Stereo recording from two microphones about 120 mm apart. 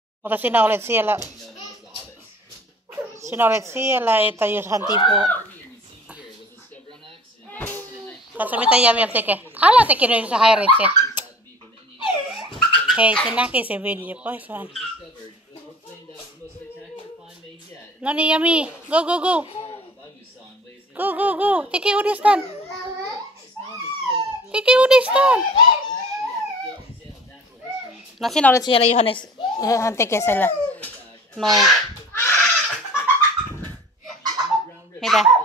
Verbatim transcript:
Mutta sinä olet siellä, sinä olet siellä, että jos hän tippuu. Katso mitä Jamil tekee. Älä teki nyt, se häiritsee. Hei, se näki se video. Pois vähän. No niin, Jami. Go, go, go. Go, go, go. Teki uudestaan. Teki uudestaan. No sinä olet siellä, Johannes. Hän tekee siellä. Noin. Mitä?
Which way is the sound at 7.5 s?
15° left (ahead or behind).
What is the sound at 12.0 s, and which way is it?
Dog, 45° left (ahead or behind).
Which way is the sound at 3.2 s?
20° right (ahead or behind).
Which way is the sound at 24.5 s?
10° right (ahead or behind).